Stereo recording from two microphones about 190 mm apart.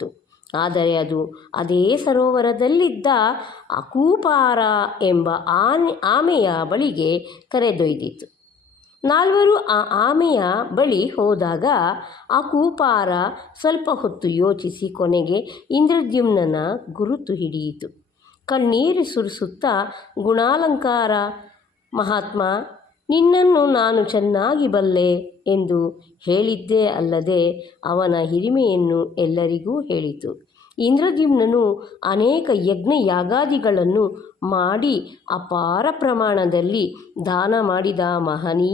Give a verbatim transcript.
ಇತ್ತು. ಆದರೆ ಅದು ಅದೇ ಸರೋವರದಲ್ಲಿದ್ದ ಅಕೂಪಾರ ಎಂಬ ಆನೆ ಆಮೆಯ ಬಳಿಗೆ ಕರೆದೊಯ್ದಿತು. ನಾಲ್ವರು ಆ ಆಮೆಯ ಬಳಿ ಹೋದಾಗ ಅಕೂಪಾರ ಸ್ವಲ್ಪ ಹೊತ್ತು ಯೋಚಿಸಿ ಕೊನೆಗೆ ಇಂದ್ರದ್ಯುಮ್ನನ ಗುರುತು ಹಿಡಿಯಿತು. ಕಣ್ಣೀರು ಸುರಿಸುತ್ತಾ, ಗುಣಾಲಂಕಾರ ಮಹಾತ್ಮ, ನಿನ್ನನ್ನು ನಾನು ಚೆನ್ನಾಗಿ ಬಲ್ಲೆ ಎಂದು ಹೇಳಿದ್ದೇ ಅಲ್ಲದೆ ಅವನ ಹಿರಿಮೆಯನ್ನು ಎಲ್ಲರಿಗೂ ಹೇಳಿತು. ಇಂದ್ರದ್ಯುಮ್ನನು ಅನೇಕ ಯಜ್ಞ ಯಾಗಾದಿಗಳನ್ನು ಮಾಡಿ ಅಪಾರ ಪ್ರಮಾಣದಲ್ಲಿ ದಾನ ಮಾಡಿದ ಮಹನೀಯ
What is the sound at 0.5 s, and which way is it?
A woman's voice, 25° left (ahead or behind).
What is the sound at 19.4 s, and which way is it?
A woman's voice, 20° left (ahead or behind).